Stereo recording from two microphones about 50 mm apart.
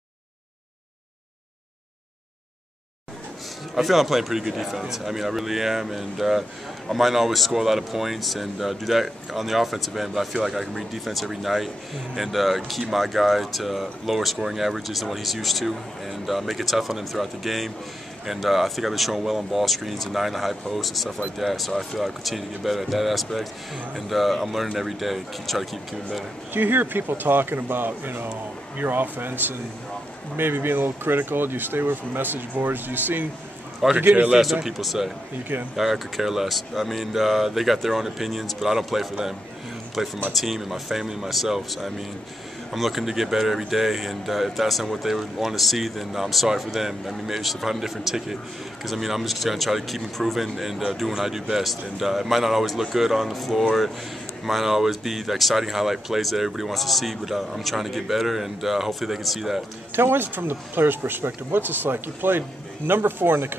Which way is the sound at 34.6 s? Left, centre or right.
Centre.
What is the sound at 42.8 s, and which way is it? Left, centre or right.
Speech, centre.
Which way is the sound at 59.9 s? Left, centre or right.
Right.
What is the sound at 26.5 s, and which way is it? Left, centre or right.
Speech, right.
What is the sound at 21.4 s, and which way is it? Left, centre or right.
Speech, centre.